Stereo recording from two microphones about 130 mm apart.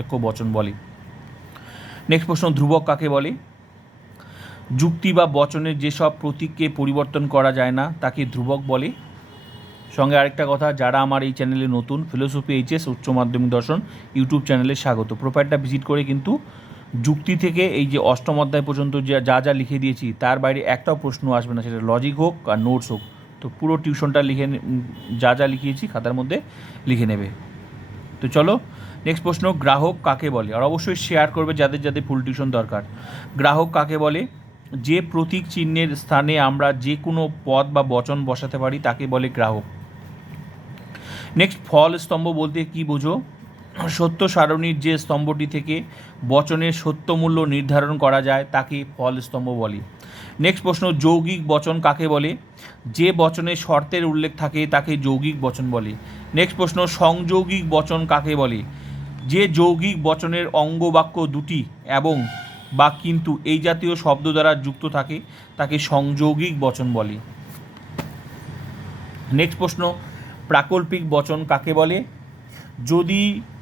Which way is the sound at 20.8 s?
25° right (ahead or behind).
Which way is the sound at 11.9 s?
5° left (ahead or behind).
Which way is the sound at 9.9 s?
Centre (ahead or behind).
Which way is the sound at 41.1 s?
Centre (ahead or behind).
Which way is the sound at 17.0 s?
5° right (ahead or behind).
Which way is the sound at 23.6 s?
5° right (ahead or behind).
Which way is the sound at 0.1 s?
Centre (ahead or behind).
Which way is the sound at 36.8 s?
Centre (ahead or behind).